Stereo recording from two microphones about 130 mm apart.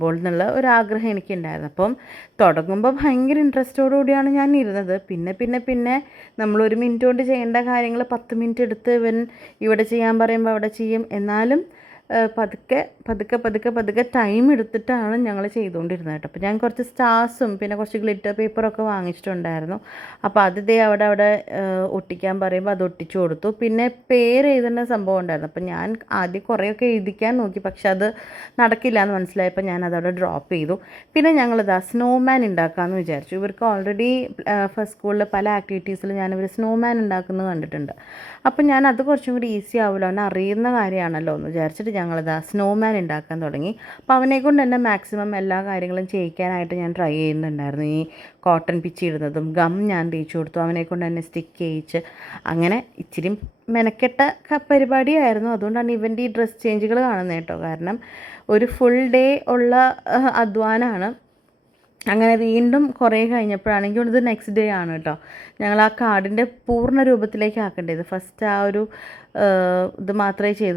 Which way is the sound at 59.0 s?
10° left (ahead or behind).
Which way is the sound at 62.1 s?
5° left (ahead or behind).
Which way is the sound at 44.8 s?
40° left (ahead or behind).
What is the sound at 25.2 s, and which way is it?
Speech, 15° left (ahead or behind).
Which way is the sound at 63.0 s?
40° left (ahead or behind).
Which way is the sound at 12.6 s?
10° left (ahead or behind).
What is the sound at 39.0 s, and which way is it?
A woman's voice, 45° left (ahead or behind).